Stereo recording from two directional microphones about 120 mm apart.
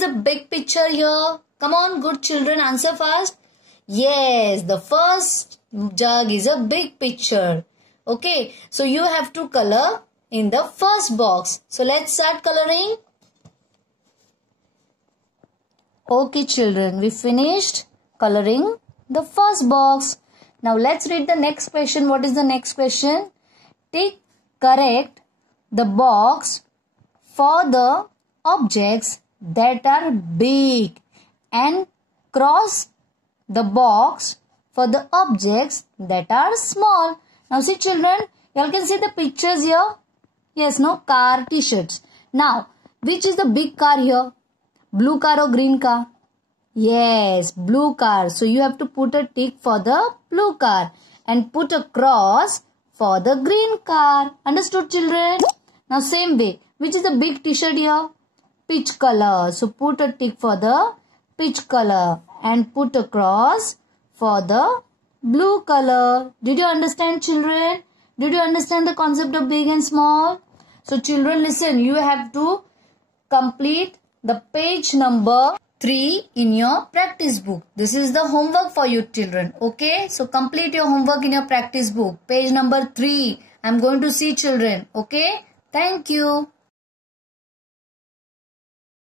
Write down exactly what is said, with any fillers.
the big picture here? Come on, good children, answer fast. Yes, the first jug is a big picture. Okay, so you have to color in the first box. So let's start coloring. Okay, children, we finished coloring the first box. Now let's read the next question. What is the next question? Tick correct the box for the objects that are big and cross the box for the objects that are small. Now see children, you all can see the pictures here. Yes, no, car, t-shirts. Now, which is the big car here? Blue car or green car? Yes, blue car. So you have to put a tick for the blue car and put a cross for the green car. Understood children? Now same way, which is the big t-shirt here? Peach color. So put a tick for the peach color and put a cross for the blue color. Did you understand children? Did you understand the concept of big and small? So children, listen, you have to complete the page number three in your practice book. This is the homework for you children. Okay, so complete your homework in your practice book. Page number three. I am going to see children. Okay, thank you.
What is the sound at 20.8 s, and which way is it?
A woman's voice, 15° left (ahead or behind).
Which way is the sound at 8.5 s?
60° left (ahead or behind).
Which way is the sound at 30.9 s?
55° left (ahead or behind).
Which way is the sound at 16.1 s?
50° left (ahead or behind).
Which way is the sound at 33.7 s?
50° left (ahead or behind).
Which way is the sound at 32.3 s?
50° left (ahead or behind).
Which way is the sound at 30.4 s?
55° left (ahead or behind).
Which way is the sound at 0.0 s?
70° left (ahead or behind).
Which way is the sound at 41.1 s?
40° left (ahead or behind).